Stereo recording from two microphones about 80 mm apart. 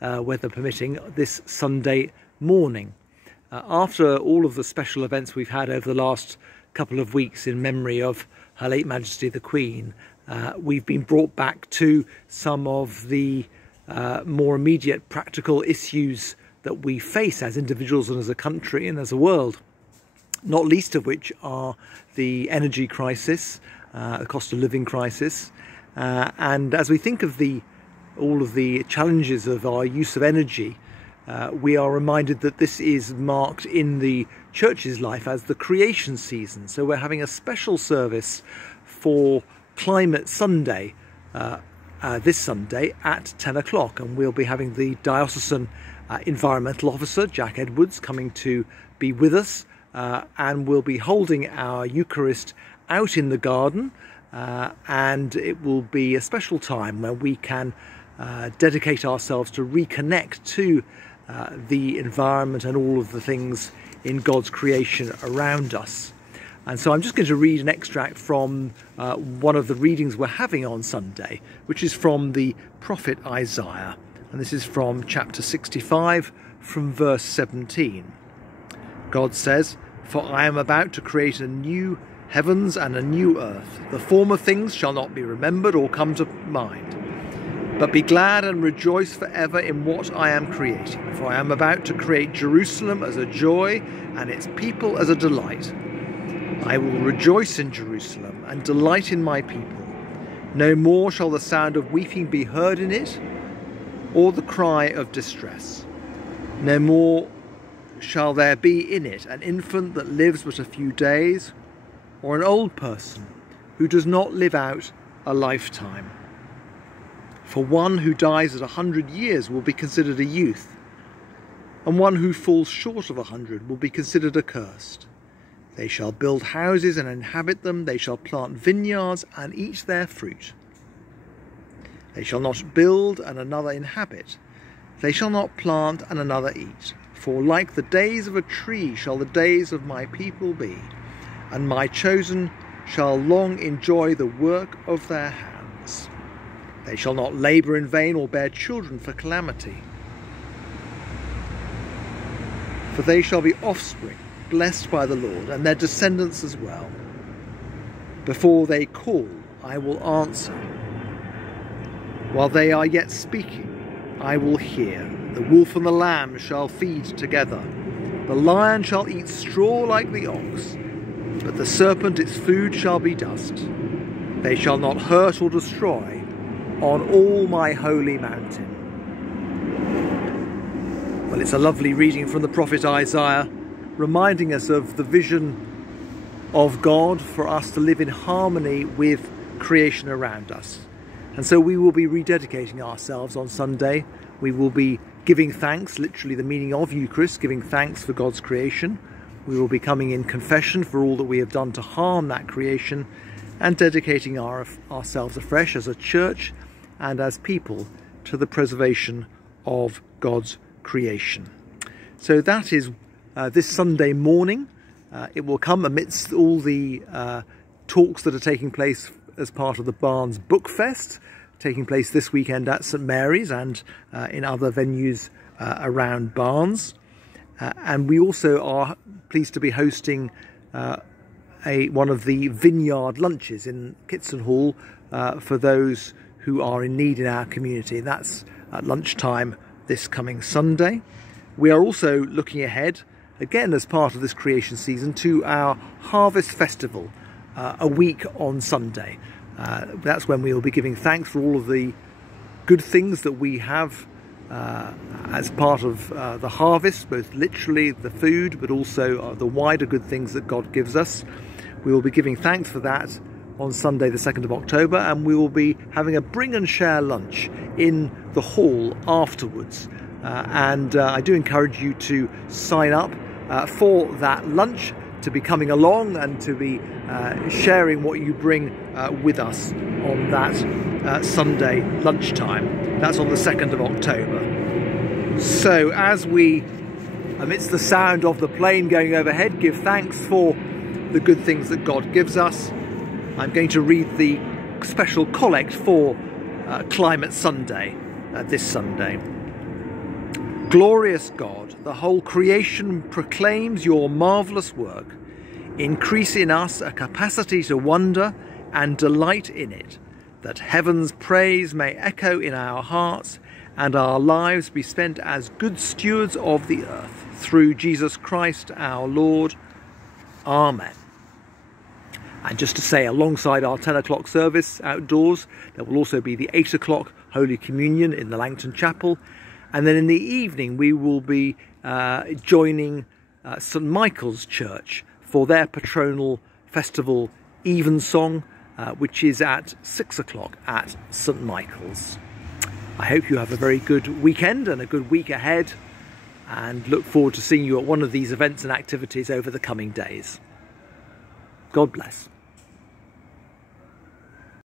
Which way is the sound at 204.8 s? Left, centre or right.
Right.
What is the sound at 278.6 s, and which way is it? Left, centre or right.
A man's voice, centre.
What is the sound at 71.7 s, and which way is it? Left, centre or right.
Speech, centre.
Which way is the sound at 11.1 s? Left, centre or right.
Right.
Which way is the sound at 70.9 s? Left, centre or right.
Centre.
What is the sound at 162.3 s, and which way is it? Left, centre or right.
Speech, centre.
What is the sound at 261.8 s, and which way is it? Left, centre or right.
Speech, centre.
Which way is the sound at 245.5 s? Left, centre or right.
Right.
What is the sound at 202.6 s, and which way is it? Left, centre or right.
Speech, centre.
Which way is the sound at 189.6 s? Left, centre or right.
Centre.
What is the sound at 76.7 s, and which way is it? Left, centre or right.
Speech, right.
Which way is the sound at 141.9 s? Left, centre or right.
Centre.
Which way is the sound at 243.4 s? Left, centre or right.
Right.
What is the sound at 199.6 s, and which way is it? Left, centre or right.
Speech, right.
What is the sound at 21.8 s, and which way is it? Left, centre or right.
Speech, right.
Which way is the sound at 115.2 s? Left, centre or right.
Centre.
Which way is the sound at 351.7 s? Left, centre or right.
Right.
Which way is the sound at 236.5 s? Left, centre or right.
Right.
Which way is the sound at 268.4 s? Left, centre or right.
Right.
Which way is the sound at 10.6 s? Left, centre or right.
Centre.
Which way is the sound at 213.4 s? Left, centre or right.
Right.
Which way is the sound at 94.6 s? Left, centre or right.
Centre.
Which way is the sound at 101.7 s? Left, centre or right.
Centre.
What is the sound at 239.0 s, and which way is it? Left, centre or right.
Speech, centre.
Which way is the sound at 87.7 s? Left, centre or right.
Centre.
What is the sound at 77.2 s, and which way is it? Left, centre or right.
Speech, centre.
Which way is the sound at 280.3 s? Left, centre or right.
Right.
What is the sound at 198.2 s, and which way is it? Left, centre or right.
Speech, centre.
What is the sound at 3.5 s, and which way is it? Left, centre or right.
Speech, right.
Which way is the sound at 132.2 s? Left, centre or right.
Centre.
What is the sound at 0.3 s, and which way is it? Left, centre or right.
Speech, centre.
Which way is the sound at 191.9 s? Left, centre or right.
Right.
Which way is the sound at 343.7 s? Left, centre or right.
Right.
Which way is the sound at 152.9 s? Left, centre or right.
Centre.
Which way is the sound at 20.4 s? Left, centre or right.
Right.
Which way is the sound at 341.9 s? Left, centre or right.
Right.